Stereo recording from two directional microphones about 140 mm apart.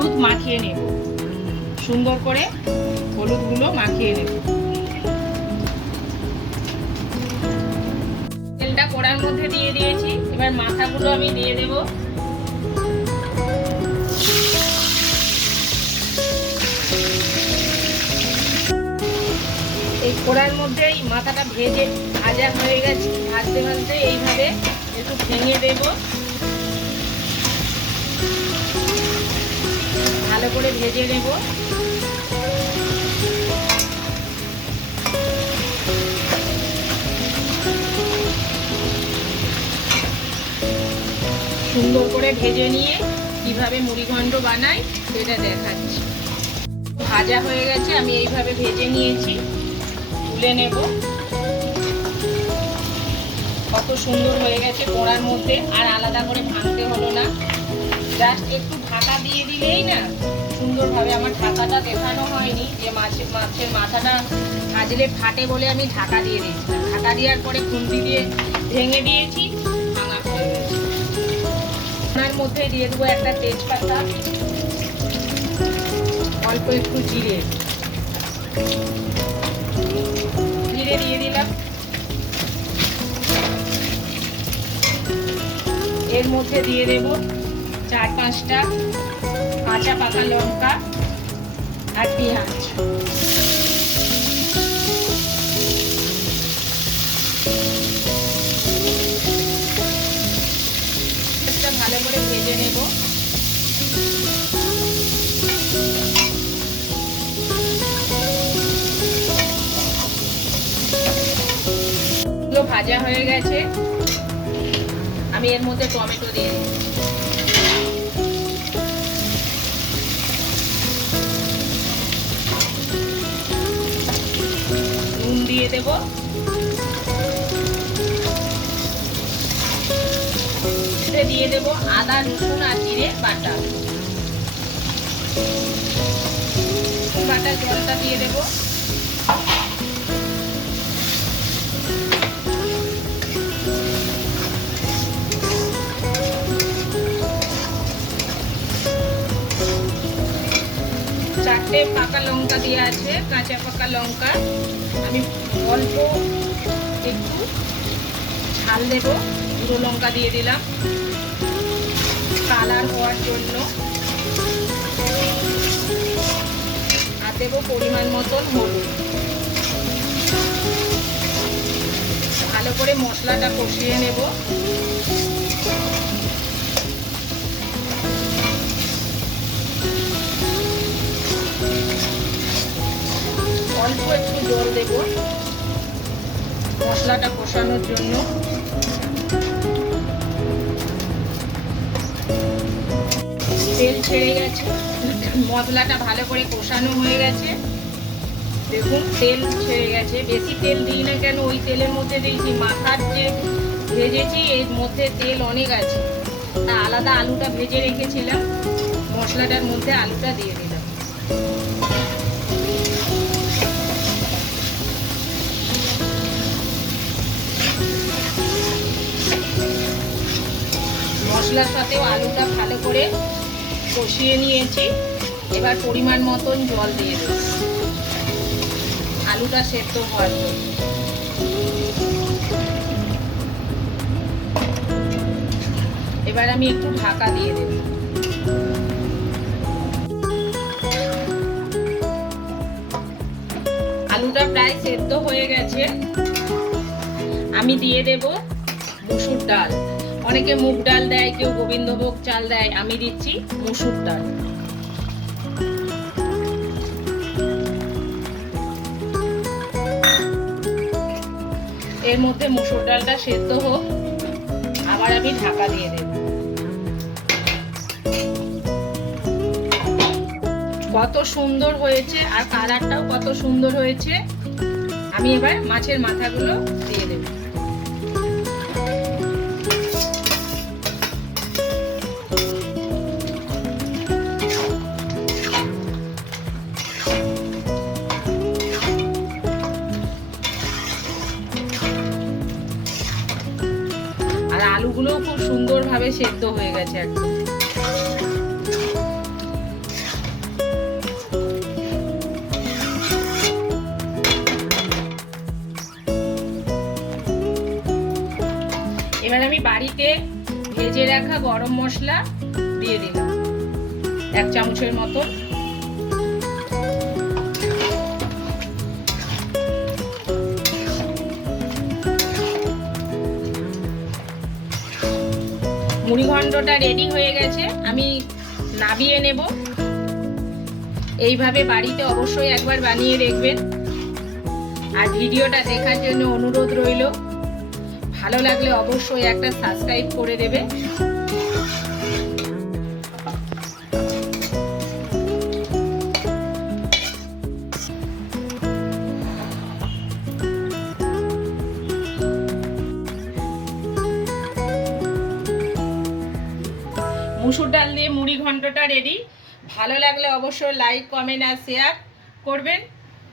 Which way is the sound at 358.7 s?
60° left (ahead or behind).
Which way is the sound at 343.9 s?
Centre (ahead or behind).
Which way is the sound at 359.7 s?
75° left (ahead or behind).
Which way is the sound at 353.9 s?
Centre (ahead or behind).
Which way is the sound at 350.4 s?
Centre (ahead or behind).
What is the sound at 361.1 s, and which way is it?
A woman's voice, 60° left (ahead or behind).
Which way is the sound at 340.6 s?
Centre (ahead or behind).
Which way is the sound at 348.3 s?
Centre (ahead or behind).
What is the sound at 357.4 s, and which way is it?
Music, 35° left (ahead or behind).